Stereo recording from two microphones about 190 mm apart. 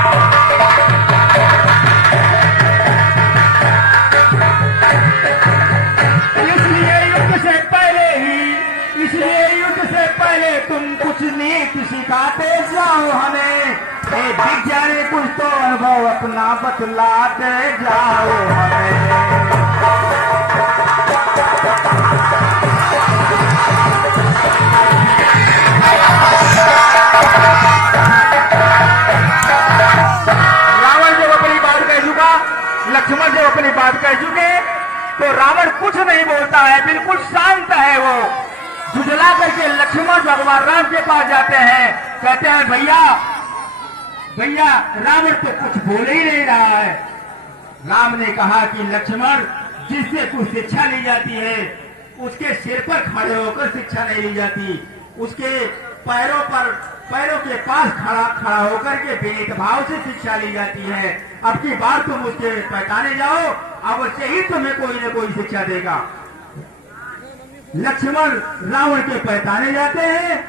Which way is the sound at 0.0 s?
15° left (ahead or behind).